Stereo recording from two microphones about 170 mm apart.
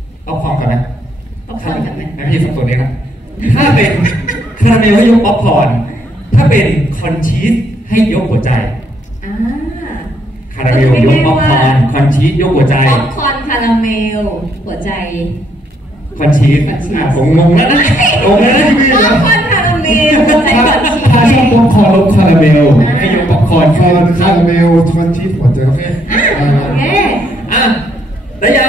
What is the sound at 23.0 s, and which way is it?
Speech, 50° left (ahead or behind).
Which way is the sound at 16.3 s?
50° left (ahead or behind).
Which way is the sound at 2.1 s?
50° left (ahead or behind).